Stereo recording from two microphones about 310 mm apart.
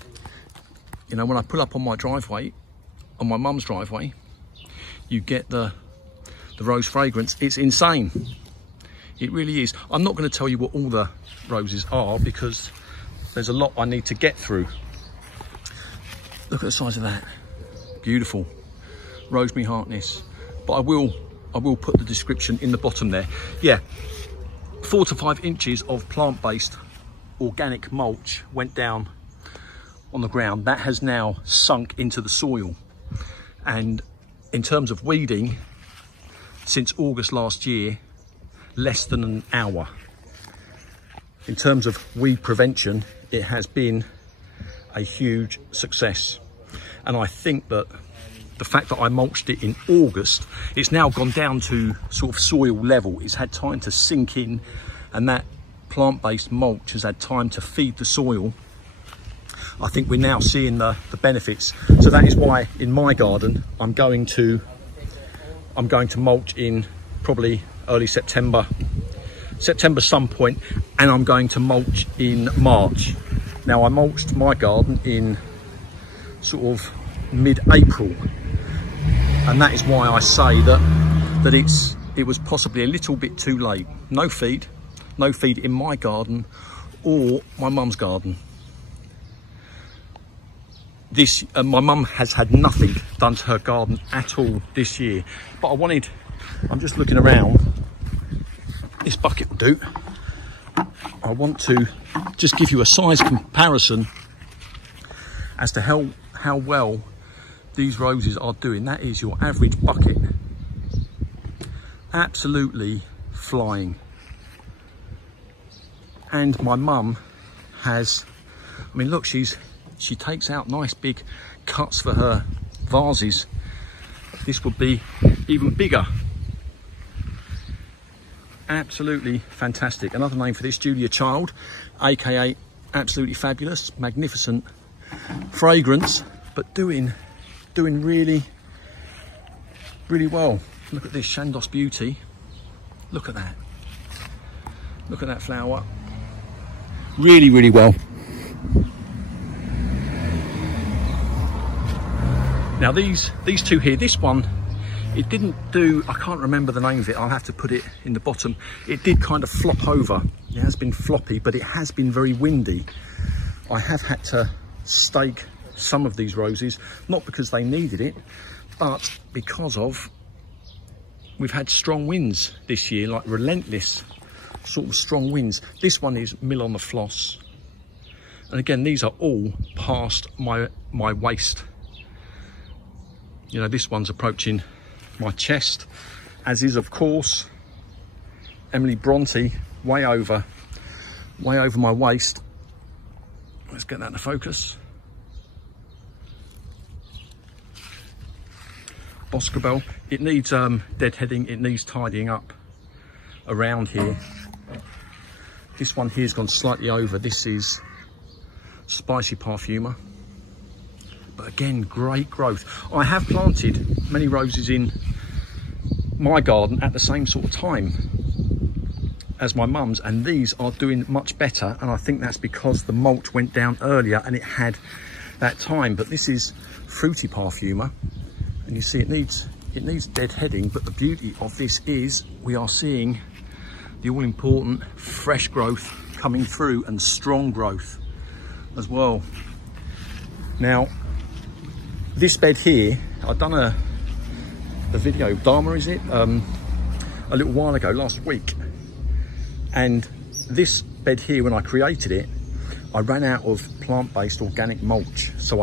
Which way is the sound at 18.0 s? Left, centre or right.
Centre.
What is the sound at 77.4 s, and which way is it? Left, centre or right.
Speech, centre.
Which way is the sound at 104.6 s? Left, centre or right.
Centre.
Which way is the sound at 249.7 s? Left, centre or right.
Centre.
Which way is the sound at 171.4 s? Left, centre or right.
Centre.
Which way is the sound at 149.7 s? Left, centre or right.
Right.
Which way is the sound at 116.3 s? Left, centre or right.
Centre.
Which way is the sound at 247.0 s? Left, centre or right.
Centre.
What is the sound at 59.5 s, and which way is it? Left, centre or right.
Speech, centre.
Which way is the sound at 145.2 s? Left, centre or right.
Centre.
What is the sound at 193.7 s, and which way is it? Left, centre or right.
Speech, centre.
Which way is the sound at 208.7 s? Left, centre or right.
Centre.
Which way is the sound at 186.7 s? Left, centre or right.
Centre.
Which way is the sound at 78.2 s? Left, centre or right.
Right.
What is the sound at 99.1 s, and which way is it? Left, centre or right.
Speech, centre.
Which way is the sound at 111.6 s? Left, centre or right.
Centre.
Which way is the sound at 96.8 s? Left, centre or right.
Centre.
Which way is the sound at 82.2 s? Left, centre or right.
Centre.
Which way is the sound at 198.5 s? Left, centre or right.
Centre.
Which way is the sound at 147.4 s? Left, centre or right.
Right.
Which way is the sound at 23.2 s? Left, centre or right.
Centre.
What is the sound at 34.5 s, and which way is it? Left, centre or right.
Speech, centre.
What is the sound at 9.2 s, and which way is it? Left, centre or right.
Speech, centre.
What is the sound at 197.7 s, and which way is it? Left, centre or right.
Squish, centre.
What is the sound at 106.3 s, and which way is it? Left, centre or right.
A man's voice, centre.